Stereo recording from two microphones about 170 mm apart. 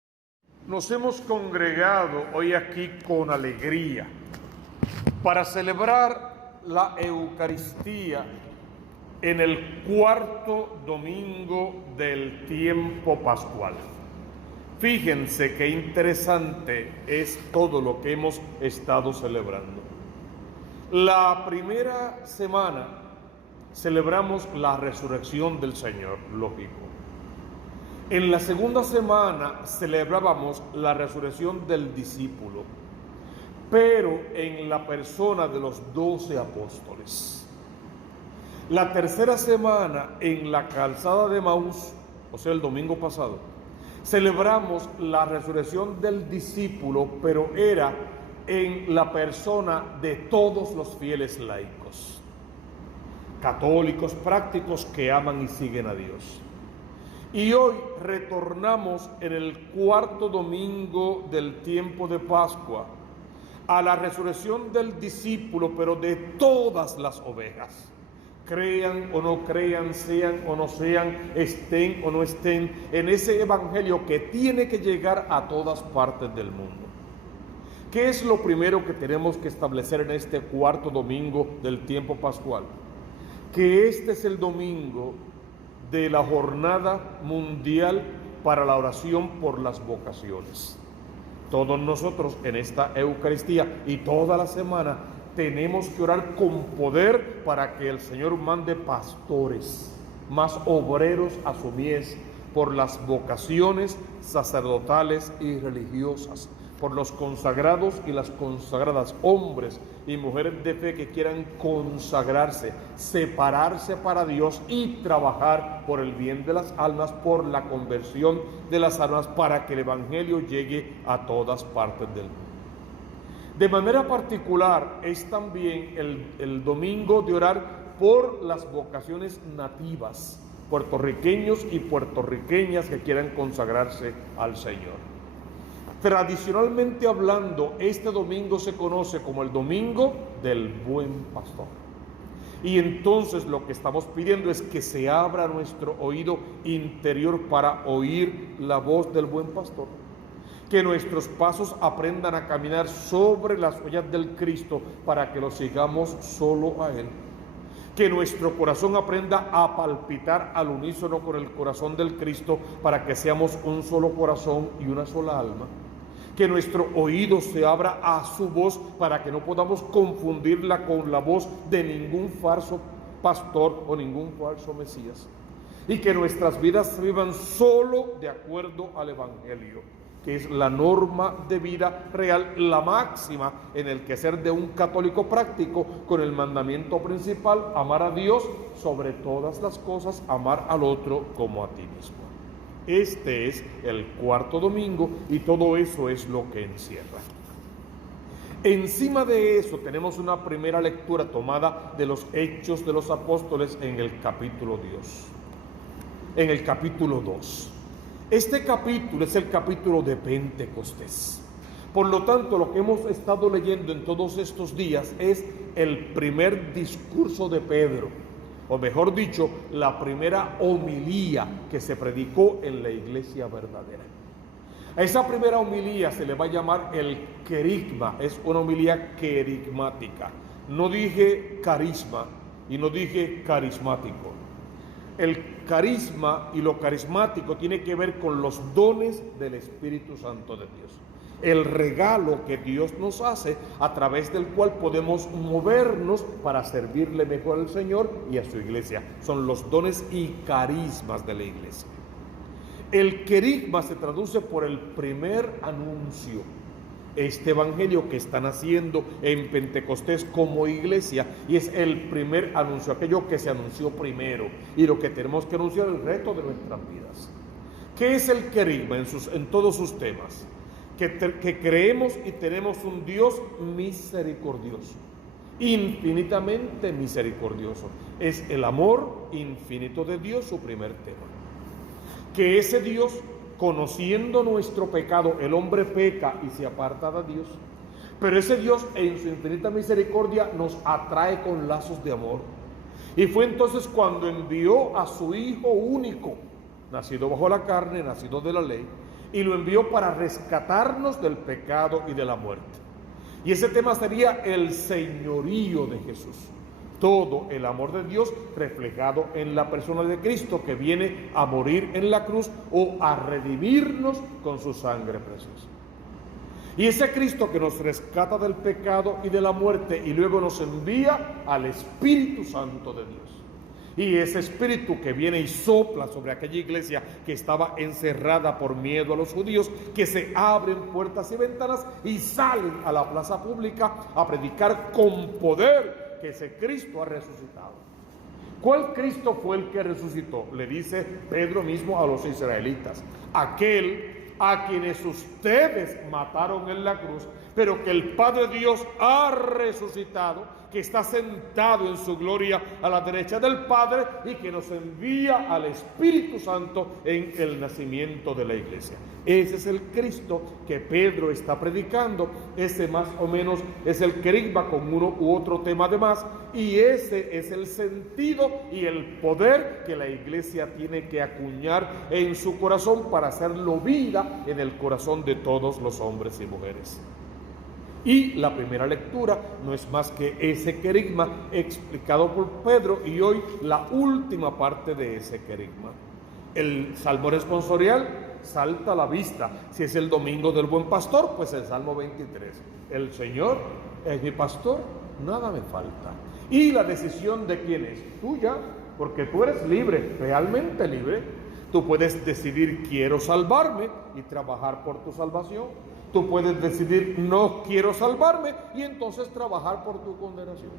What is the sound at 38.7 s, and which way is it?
A man's voice, 40° right (ahead or behind).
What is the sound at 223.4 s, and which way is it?
A man's voice, 25° right (ahead or behind).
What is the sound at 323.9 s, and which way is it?
A man's voice, 35° right (ahead or behind).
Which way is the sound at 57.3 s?
35° right (ahead or behind).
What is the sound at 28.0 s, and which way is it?
A woman's voice, 35° right (ahead or behind).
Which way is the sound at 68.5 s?
35° right (ahead or behind).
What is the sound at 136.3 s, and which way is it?
A man's voice, 35° right (ahead or behind).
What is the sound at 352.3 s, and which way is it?
A man's voice, 40° right (ahead or behind).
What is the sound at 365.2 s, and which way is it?
A woman's voice, 35° right (ahead or behind).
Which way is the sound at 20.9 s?
40° right (ahead or behind).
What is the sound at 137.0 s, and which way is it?
A man's voice, 35° right (ahead or behind).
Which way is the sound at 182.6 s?
35° right (ahead or behind).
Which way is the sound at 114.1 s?
30° right (ahead or behind).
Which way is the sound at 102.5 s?
30° right (ahead or behind).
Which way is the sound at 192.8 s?
40° right (ahead or behind).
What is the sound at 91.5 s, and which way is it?
A man's voice, 35° right (ahead or behind).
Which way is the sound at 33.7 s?
35° right (ahead or behind).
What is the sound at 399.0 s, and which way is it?
A man's voice, 15° right (ahead or behind).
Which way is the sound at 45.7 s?
35° right (ahead or behind).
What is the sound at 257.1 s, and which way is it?
A man's voice, 35° right (ahead or behind).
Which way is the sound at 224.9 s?
35° right (ahead or behind).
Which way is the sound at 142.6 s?
35° right (ahead or behind).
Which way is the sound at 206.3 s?
35° right (ahead or behind).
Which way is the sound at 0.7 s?
25° right (ahead or behind).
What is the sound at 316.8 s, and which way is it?
A man's voice, 35° right (ahead or behind).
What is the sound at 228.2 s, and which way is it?
A man's voice, 35° right (ahead or behind).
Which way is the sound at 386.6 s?
40° right (ahead or behind).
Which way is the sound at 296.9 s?
35° right (ahead or behind).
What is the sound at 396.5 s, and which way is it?
A man's voice, 35° right (ahead or behind).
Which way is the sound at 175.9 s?
35° right (ahead or behind).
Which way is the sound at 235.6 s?
35° right (ahead or behind).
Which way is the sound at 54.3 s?
45° right (ahead or behind).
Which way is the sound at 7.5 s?
90° right.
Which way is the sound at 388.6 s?
35° right (ahead or behind).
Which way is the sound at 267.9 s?
35° right (ahead or behind).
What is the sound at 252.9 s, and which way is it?
A man's voice, 35° right (ahead or behind).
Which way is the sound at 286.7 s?
35° right (ahead or behind).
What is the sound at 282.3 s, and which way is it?
Speech, 40° right (ahead or behind).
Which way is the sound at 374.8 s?
40° right (ahead or behind).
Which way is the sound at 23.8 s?
35° right (ahead or behind).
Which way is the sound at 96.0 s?
35° right (ahead or behind).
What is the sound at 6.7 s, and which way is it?
A man's voice, 20° right (ahead or behind).